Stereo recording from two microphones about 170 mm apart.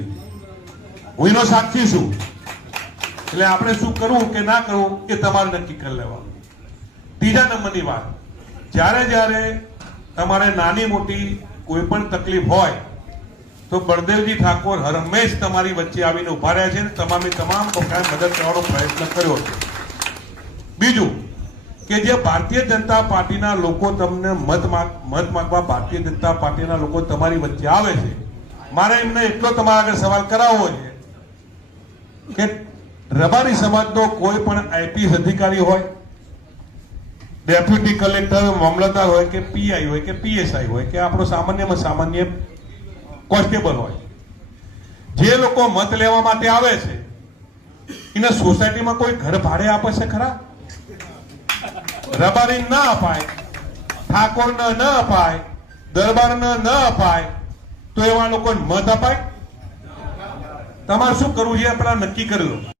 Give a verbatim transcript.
હું એનો સાક્ષી છું. એટલે આપણે શું કરવું કે ના કરવું એ તમારે નક્કી કરી લેવાનું. ત્રીજા નંબરની વાત, જ્યારે જ્યારે તમારે નાની મોટી કોઈ પણ તકલીફ હોય તો બળદેવજી ઠાકોર હર હંમેશ તમારી વચ્ચે આવીને ઉભા રહ્યા છે. તમામે તમામ લોકોને મદદ કરવાનો પ્રયત્ન કર્યો છે. બીજું કે જે ભારતીય જનતા પાર્ટીના લોકો તમને મત મત માંગવા ભારતીય જનતા પાર્ટીના લોકો તમારી વચ્ચે આવે છે, મારે એમને એટલો તમારા આગળ સવાલ કરાવવો છે કે રબારી સમાજનો કોઈ પણ આઈપીએસ અધિકારી હોય, ડેપ્યુટી કલેક્ટર મામલતદાર હોય કે પીઆઈ હોય કે પીએસઆઈ હોય કે આપણો સામાન્યમાં સામાન્ય કોન્સ્ટેબલ હોય, જે લોકો મત લેવા માટે આવે છે એને સોસાયટીમાં કોઈ ઘર ભાડે આપે છે ખરા? રબારી ના અપાય, ઠાકોર ન અપાય, દરબાર ન અપાય તો એવા લોકોને મત અપાય? તમારે શું કરવું છે પેલા નક્કી કરી લો.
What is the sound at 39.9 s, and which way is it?
Speech, 40° left (ahead or behind).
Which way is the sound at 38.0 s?
Centre (ahead or behind).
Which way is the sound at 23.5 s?
20° left (ahead or behind).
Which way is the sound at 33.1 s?
30° left (ahead or behind).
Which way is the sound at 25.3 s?
20° left (ahead or behind).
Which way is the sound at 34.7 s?
35° left (ahead or behind).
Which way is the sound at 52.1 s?
Centre (ahead or behind).